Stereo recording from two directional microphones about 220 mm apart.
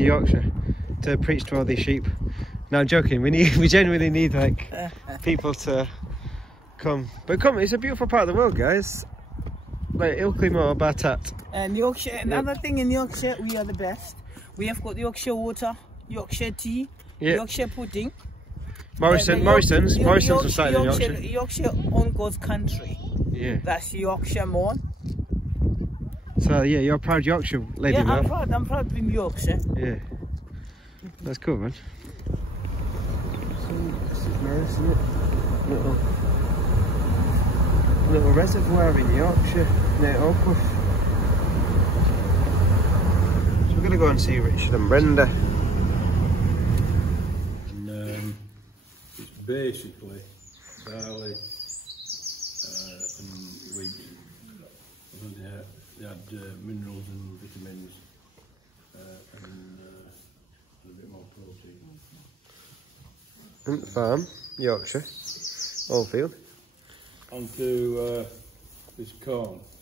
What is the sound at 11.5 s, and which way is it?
Speech, 15° right (ahead or behind).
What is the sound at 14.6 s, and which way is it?
Speech, 5° left (ahead or behind).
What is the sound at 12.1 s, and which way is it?
Speech, centre (ahead or behind).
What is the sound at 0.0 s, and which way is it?
Speech, 5° right (ahead or behind).